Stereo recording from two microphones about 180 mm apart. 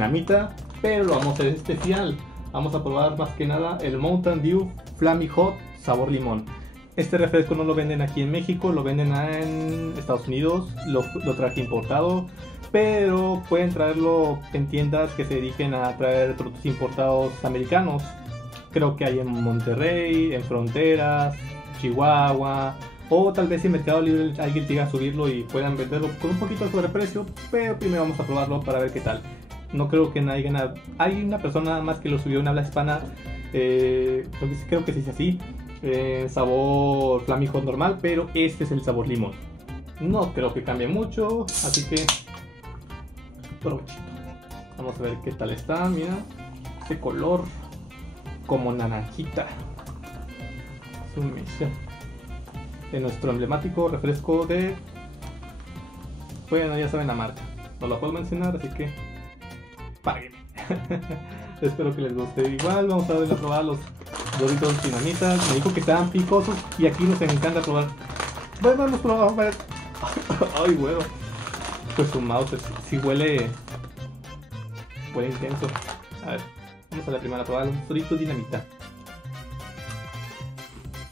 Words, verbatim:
dinamita, pero lo vamos a hacer especial. Vamos a probar más que nada el Mountain Dew Flaming Hot sabor limón. Este refresco no lo venden aquí en México, lo venden en Estados Unidos, lo, lo traje importado, pero pueden traerlo en tiendas que se dediquen a traer productos importados americanos. Creo que hay en Monterrey, en Fronteras, Chihuahua, o tal vez en Mercado Libre alguien llega a subirlo y puedan venderlo con un poquito de sobreprecio, pero primero vamos a probarlo para ver qué tal. No creo que nadie gane. Hay una persona más que lo subió en habla hispana, eh, creo que se dice así, eh, sabor Flaming Hot normal, pero este es el sabor limón. No creo que cambie mucho, así que provechito. Vamos a ver qué tal está. Mira, este color como naranjita. De nuestro emblemático refresco de... Bueno, ya saben la marca. No lo puedo mencionar, así que páguenme. Espero que les guste. Igual vamos a ver a probar los Doritos Dinamitas. Me dijo que estaban picosos y aquí nos encanta probar. Bueno, vamos a probar. Vamos a ver. Ay, bueno. Pues su mouse sí huele... Huele intenso. A ver, vamos a la primera a probar los Doritos Dinamita.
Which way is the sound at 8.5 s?
Centre (ahead or behind).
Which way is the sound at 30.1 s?
15° right (ahead or behind).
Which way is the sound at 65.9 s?
10° right (ahead or behind).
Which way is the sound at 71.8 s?
10° right (ahead or behind).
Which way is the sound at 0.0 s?
20° right (ahead or behind).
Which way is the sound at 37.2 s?
Centre (ahead or behind).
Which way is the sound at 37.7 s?
15° right (ahead or behind).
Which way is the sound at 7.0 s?
10° right (ahead or behind).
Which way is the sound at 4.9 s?
20° right (ahead or behind).